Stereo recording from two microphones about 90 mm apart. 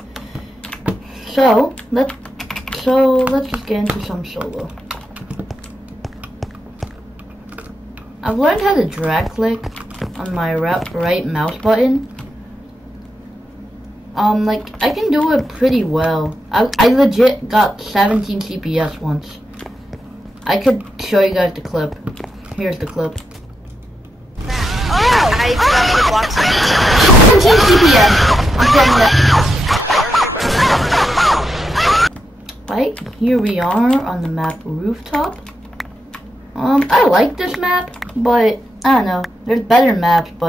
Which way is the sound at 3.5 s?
15° right (ahead or behind).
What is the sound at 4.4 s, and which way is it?
Typing, 10° right (ahead or behind).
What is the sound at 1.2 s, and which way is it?
Speech, centre (ahead or behind).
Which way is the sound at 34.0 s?
Centre (ahead or behind).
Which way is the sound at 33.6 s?
10° left (ahead or behind).